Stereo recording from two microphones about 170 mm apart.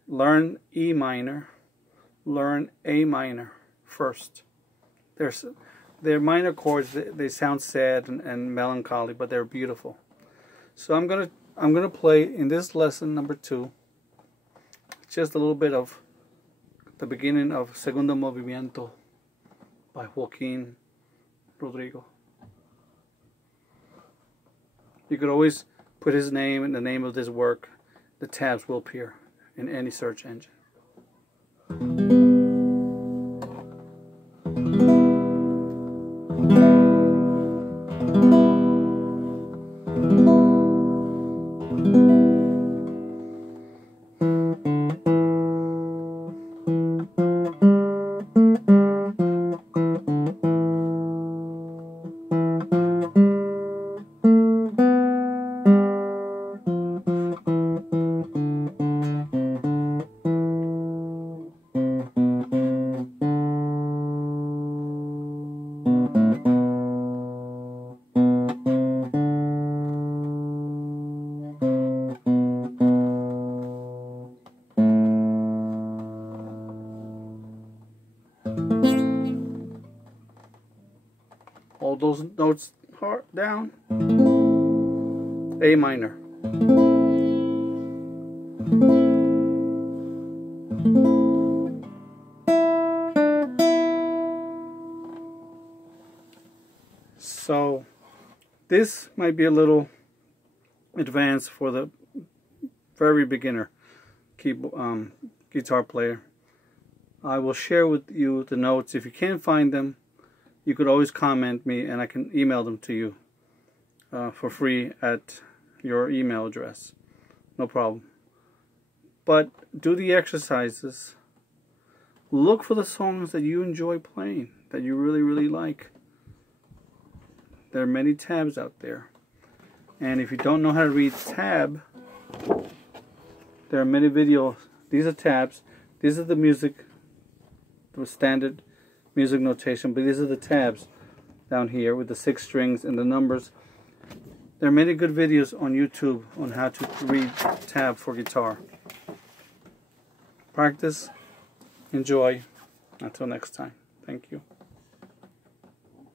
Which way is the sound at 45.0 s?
15° right (ahead or behind).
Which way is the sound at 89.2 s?
15° right (ahead or behind).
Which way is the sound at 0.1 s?
10° left (ahead or behind).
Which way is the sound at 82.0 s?
15° left (ahead or behind).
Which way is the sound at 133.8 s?
15° left (ahead or behind).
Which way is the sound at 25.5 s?
5° right (ahead or behind).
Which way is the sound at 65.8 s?
10° right (ahead or behind).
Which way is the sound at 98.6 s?
15° left (ahead or behind).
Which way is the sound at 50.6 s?
10° right (ahead or behind).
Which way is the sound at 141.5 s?
15° left (ahead or behind).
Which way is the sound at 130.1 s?
15° left (ahead or behind).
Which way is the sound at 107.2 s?
15° left (ahead or behind).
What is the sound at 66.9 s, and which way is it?
Music, 25° right (ahead or behind).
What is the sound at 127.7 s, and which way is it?
Speech, 10° left (ahead or behind).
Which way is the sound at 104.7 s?
15° left (ahead or behind).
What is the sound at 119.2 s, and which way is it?
Speech, 15° left (ahead or behind).